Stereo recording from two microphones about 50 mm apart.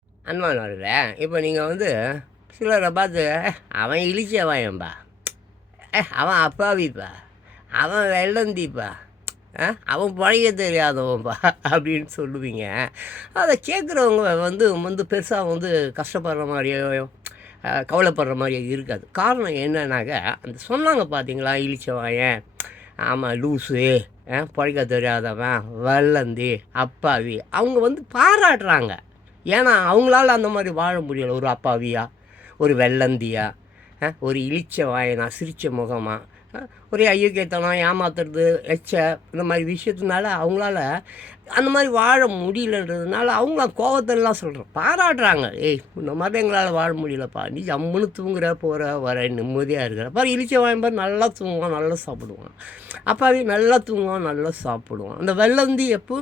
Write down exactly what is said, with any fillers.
அன்பானவர்களே, இப்போ நீங்கள் வந்து சிலரை பார்த்து அவன் இழிச்சவாயன்பா, அவன் அப்பாவிப்பா, அவன் வெள்ளந்திப்பா, அவன் பழைய தெரியாதவன்பா அப்படின்னு சொல்லுவீங்க. அதை கேட்குறவங்க வந்து வந்து பெருசாக வந்து கஷ்டப்படுற மாதிரியோ கவலைப்படுற மாதிரியோ இருக்காது. காரணம் என்னன்னாக்க, அந்த சொன்னாங்க பார்த்தீங்களா, இழிச்சவாயன், ஆமாம் லூஸு, பழைக்க தெரியாதவன், வெள்ளந்தி, அப்பாவி, அவங்க வந்து பாராட்டுறாங்க. ஏன்னா அவங்களால அந்த மாதிரி வாழ முடியலை. ஒரு அப்பாவியா, ஒரு வெள்ளந்தியா, ஒரு இழிச்ச வாயனா, சிரிச்ச முகமா, ஒரே ஐயக்கேத்தனம், ஏமாத்துறது, எச்ச இந்த மாதிரி விஷயத்தினால அவங்களால அந்த மாதிரி வாழ முடியலன்றதுனால அவங்களாம் கோவத்திலலாம் சொல்கிறோம், பாராட்டுறாங்க. ஏய், இந்த மாதிரி எங்களால் வாழ முடியலப்பா, நீ ஜம்முன்னு தூங்குற, போகிற, வர, நிம்மதியாக இருக்கிற பாரு. இழிச்ச வாயம் பாரு, நல்லா தூங்குவான், நல்லா சாப்பிடுவான். அப்பாவி நல்லா தூங்குவான், நல்லா சாப்பிடுவான். அந்த வெள்ளந்தி எப்போ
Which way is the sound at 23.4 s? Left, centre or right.
Right.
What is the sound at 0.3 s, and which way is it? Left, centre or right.
Speech, right.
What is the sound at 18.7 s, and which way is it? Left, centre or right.
Speech, right.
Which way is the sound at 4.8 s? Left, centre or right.
Right.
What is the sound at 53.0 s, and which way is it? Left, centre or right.
Speech, right.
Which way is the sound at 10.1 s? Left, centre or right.
Right.